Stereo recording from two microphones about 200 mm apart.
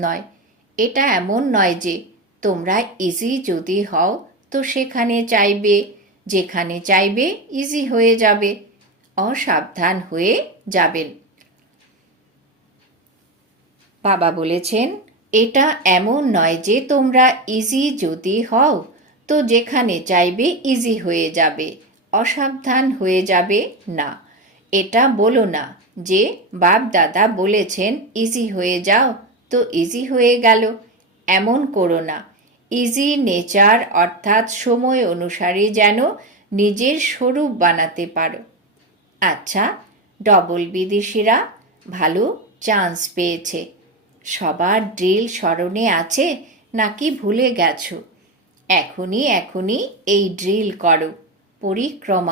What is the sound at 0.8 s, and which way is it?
Speech, 40° right (ahead or behind).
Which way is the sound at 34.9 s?
40° right (ahead or behind).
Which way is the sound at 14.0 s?
30° right (ahead or behind).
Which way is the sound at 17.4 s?
40° right (ahead or behind).